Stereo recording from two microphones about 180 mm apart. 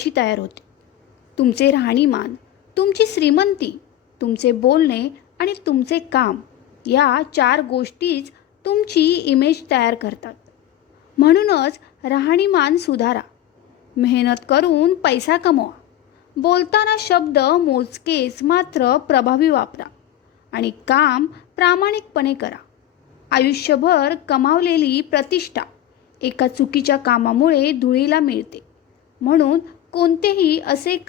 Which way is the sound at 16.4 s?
65° left (ahead or behind).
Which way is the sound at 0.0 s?
70° left (ahead or behind).